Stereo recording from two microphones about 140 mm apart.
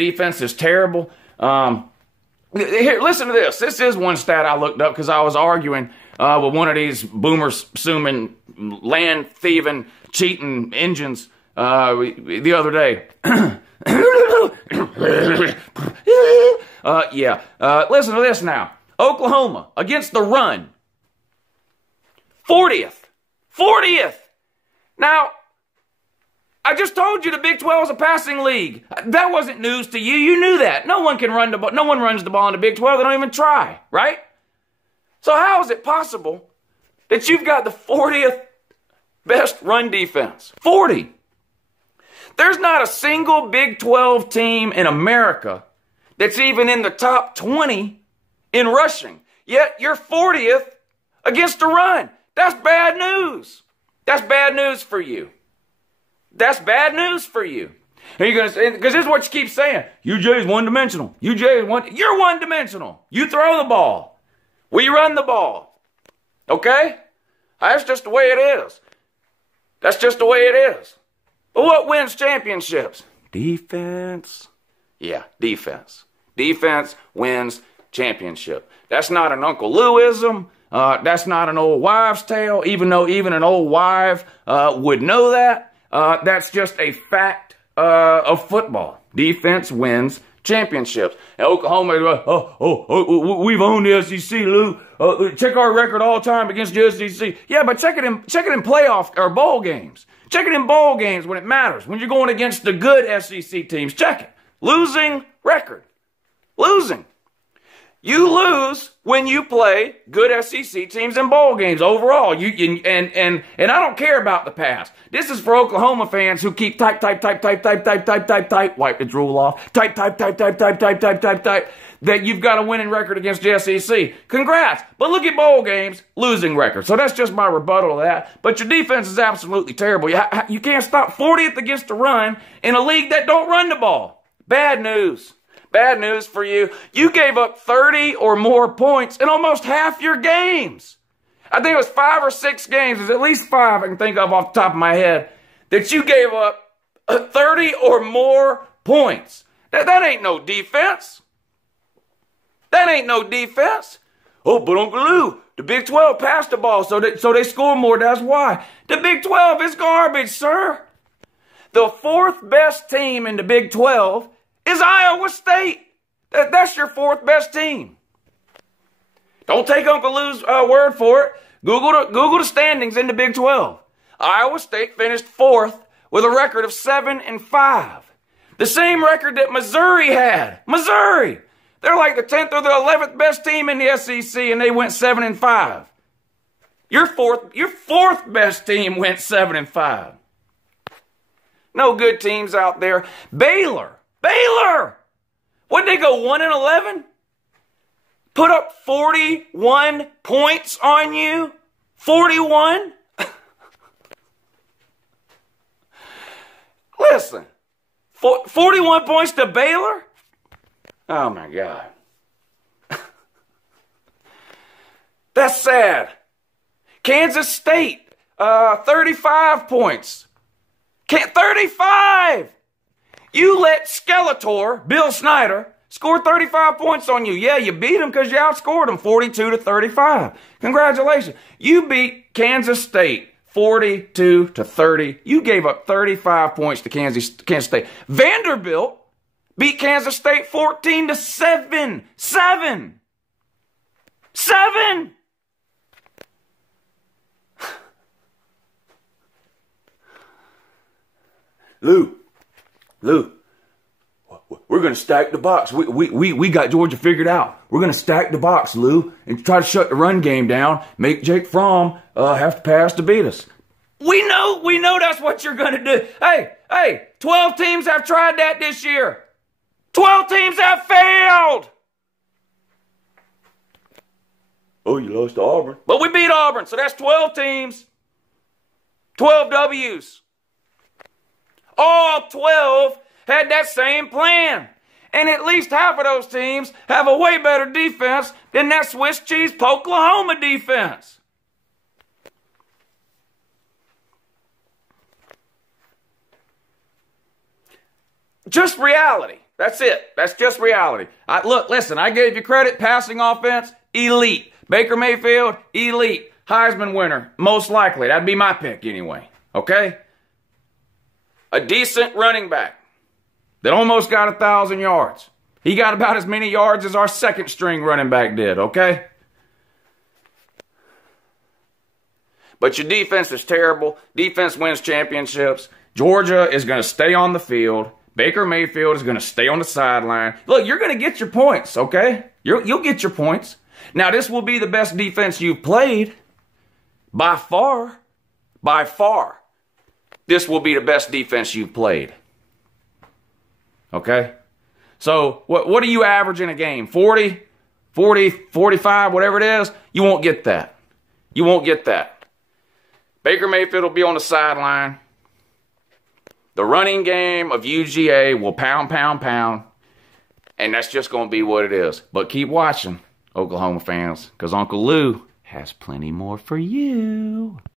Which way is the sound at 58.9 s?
10° left (ahead or behind).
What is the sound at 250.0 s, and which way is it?
Sniff, 5° left (ahead or behind).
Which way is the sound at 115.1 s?
Centre (ahead or behind).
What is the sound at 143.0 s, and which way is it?
Speech, 15° left (ahead or behind).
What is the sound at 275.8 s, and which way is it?
Speech, centre (ahead or behind).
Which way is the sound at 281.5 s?
Centre (ahead or behind).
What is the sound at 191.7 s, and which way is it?
Speech, 5° left (ahead or behind).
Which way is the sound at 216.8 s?
Centre (ahead or behind).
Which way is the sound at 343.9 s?
Centre (ahead or behind).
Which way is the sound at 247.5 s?
Centre (ahead or behind).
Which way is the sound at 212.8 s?
10° right (ahead or behind).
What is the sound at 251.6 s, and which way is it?
Hiccup, 15° left (ahead or behind).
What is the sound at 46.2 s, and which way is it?
Speech, 10° left (ahead or behind).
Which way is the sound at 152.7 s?
Centre (ahead or behind).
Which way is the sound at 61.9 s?
Centre (ahead or behind).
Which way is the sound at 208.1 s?
Centre (ahead or behind).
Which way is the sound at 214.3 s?
5° left (ahead or behind).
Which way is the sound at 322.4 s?
Centre (ahead or behind).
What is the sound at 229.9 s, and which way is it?
Speech, 10° left (ahead or behind).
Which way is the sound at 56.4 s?
Centre (ahead or behind).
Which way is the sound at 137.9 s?
5° left (ahead or behind).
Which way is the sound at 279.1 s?
5° left (ahead or behind).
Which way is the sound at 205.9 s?
Centre (ahead or behind).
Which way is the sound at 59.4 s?
Centre (ahead or behind).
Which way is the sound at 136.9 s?
10° left (ahead or behind).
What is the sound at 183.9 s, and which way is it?
Speech, centre (ahead or behind).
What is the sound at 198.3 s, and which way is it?
Speech, centre (ahead or behind).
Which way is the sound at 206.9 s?
Centre (ahead or behind).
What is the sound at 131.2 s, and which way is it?
Speech, centre (ahead or behind).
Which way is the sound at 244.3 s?
Centre (ahead or behind).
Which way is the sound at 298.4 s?
5° left (ahead or behind).